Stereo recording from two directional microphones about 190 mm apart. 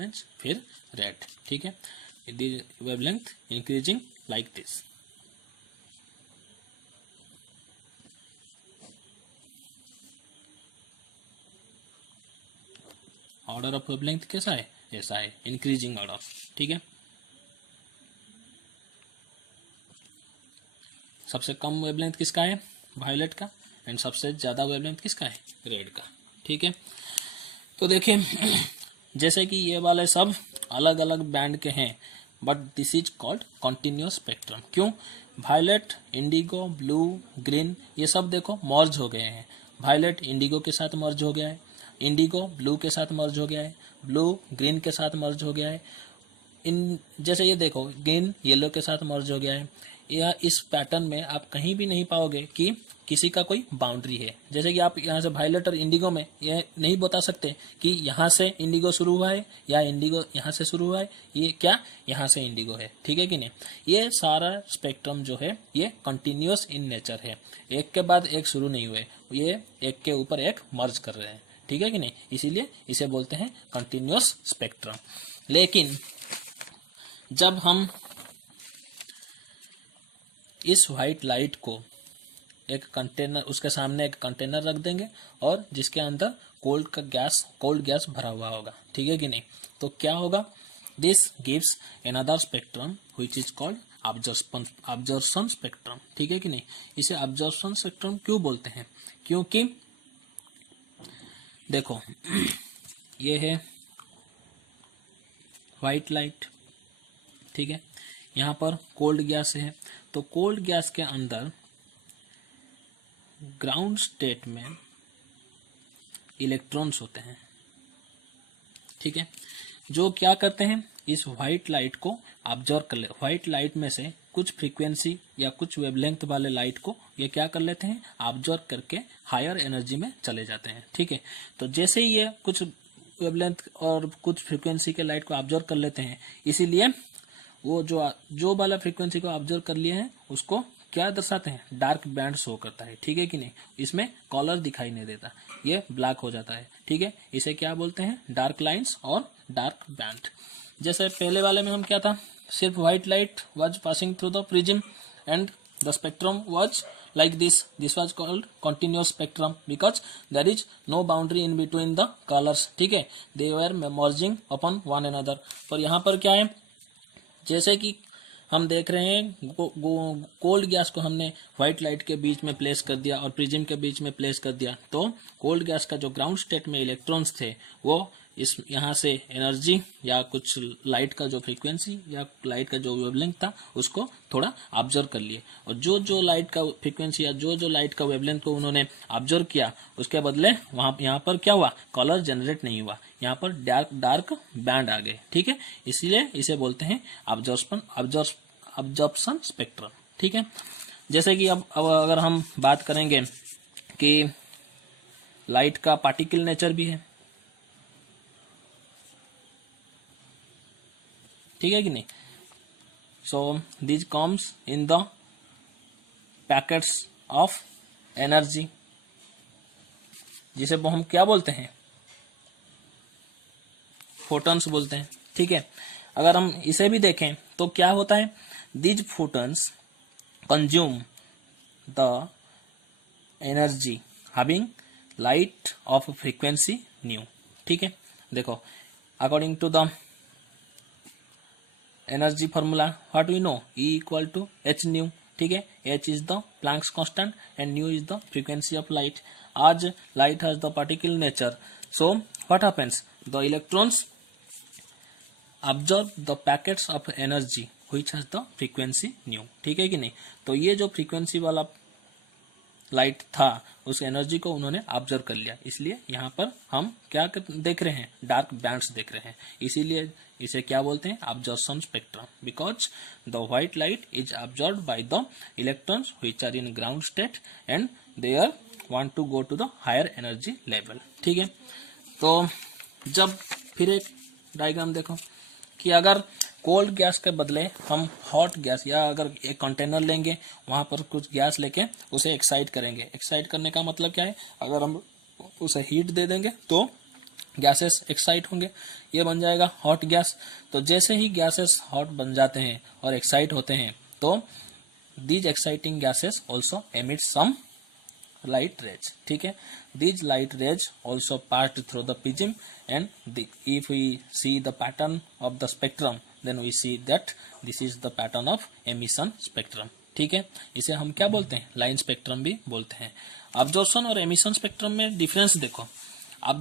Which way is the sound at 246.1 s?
10° right (ahead or behind).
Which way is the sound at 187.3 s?
20° right (ahead or behind).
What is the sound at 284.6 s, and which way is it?
Speech, 15° right (ahead or behind).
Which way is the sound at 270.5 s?
15° right (ahead or behind).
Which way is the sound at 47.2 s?
15° right (ahead or behind).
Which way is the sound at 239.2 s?
15° right (ahead or behind).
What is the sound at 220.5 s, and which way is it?
Speech, 15° right (ahead or behind).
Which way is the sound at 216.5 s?
15° right (ahead or behind).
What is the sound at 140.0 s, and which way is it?
Speech, 15° right (ahead or behind).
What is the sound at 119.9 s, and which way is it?
Speech, 20° right (ahead or behind).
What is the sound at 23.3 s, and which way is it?
Speech, 20° right (ahead or behind).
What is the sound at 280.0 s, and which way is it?
Speech, 10° right (ahead or behind).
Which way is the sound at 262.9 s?
15° right (ahead or behind).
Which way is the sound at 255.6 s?
20° right (ahead or behind).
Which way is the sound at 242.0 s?
15° right (ahead or behind).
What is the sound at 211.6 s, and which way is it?
Speech, 20° right (ahead or behind).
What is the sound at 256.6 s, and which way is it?
Speech, 15° right (ahead or behind).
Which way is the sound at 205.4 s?
15° right (ahead or behind).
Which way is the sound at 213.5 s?
15° right (ahead or behind).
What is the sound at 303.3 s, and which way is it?
Speech, 20° right (ahead or behind).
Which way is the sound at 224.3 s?
15° right (ahead or behind).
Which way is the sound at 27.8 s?
30° right (ahead or behind).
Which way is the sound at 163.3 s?
25° right (ahead or behind).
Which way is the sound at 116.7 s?
10° right (ahead or behind).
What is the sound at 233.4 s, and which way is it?
Speech, 15° right (ahead or behind).